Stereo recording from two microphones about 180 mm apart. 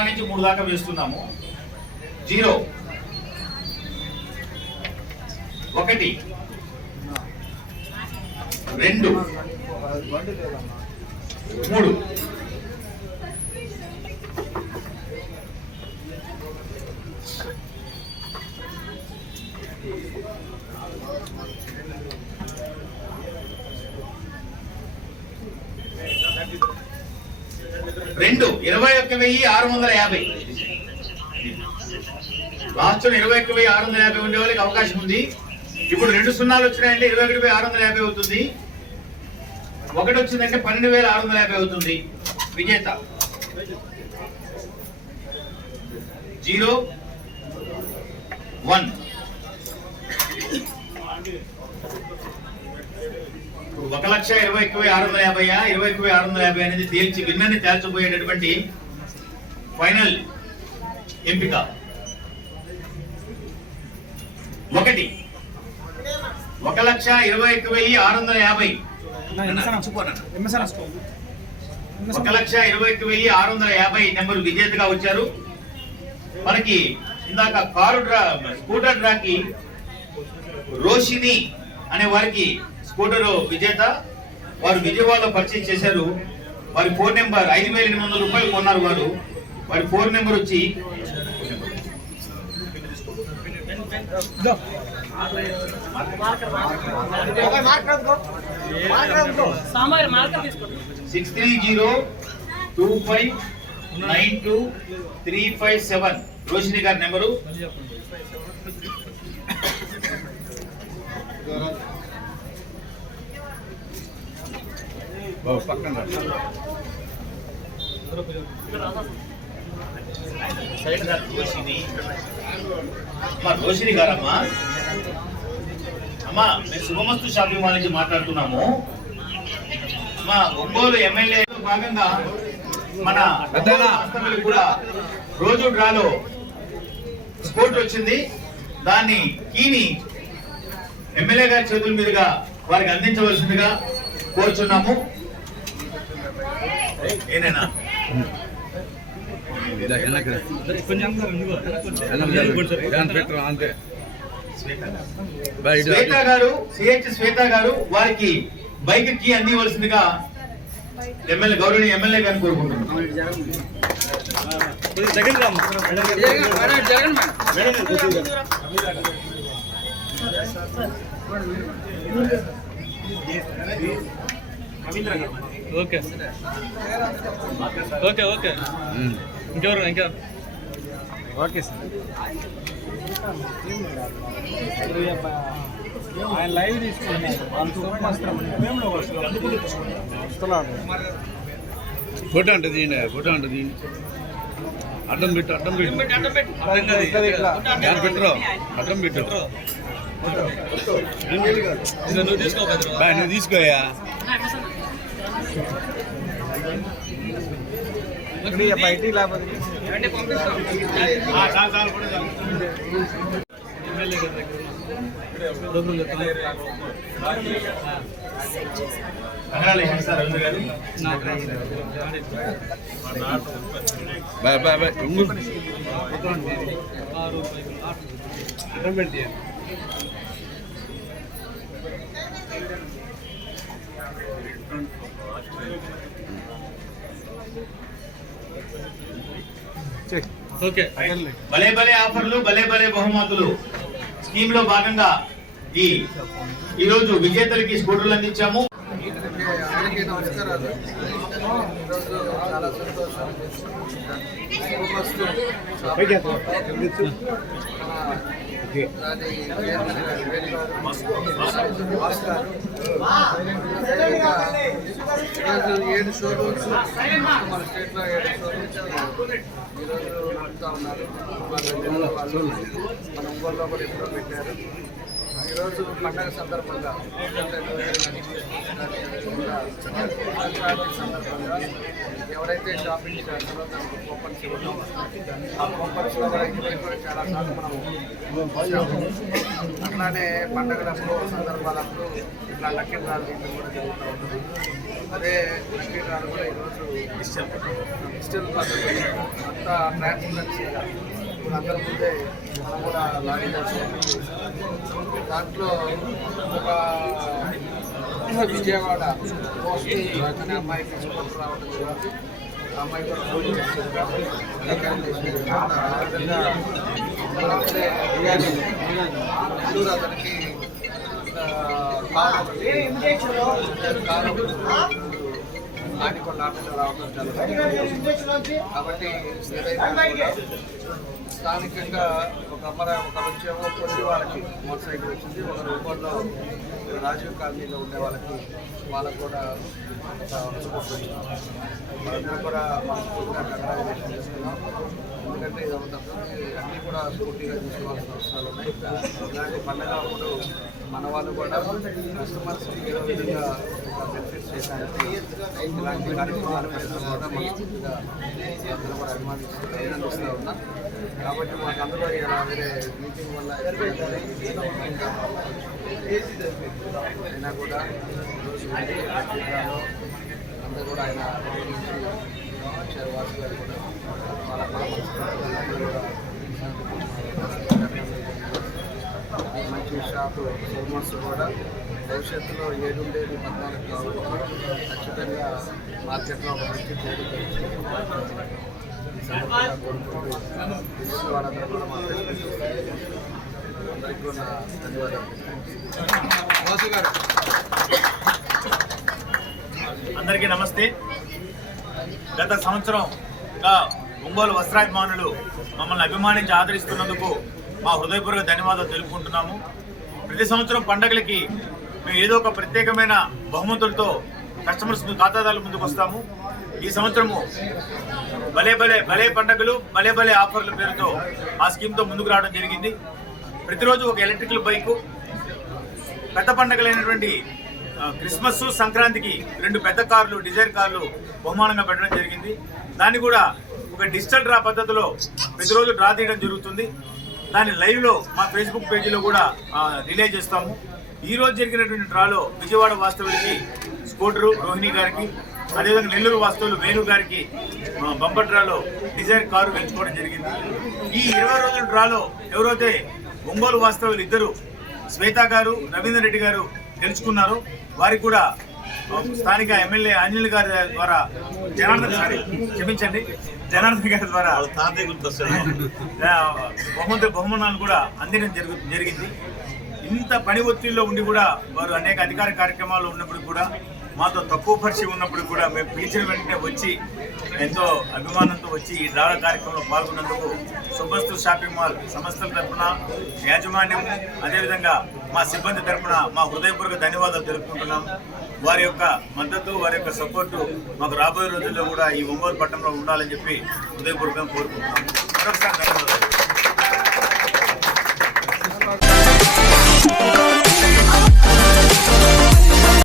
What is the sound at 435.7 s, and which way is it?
A man's voice, 15° left (ahead or behind).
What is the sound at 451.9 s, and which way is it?
A man's voice, 15° left (ahead or behind).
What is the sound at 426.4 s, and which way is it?
A man's voice, 15° left (ahead or behind).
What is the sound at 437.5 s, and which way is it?
A man's voice, 15° left (ahead or behind).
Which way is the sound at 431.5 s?
10° left (ahead or behind).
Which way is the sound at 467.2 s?
10° left (ahead or behind).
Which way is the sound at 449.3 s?
15° left (ahead or behind).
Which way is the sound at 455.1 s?
15° left (ahead or behind).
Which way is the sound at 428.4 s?
10° left (ahead or behind).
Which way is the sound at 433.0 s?
10° left (ahead or behind).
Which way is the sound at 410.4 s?
5° left (ahead or behind).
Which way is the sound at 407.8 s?
5° left (ahead or behind).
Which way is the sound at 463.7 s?
10° left (ahead or behind).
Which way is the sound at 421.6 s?
10° left (ahead or behind).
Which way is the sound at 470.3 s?
10° left (ahead or behind).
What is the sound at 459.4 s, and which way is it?
A man's voice, 15° left (ahead or behind).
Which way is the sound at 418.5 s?
10° left (ahead or behind).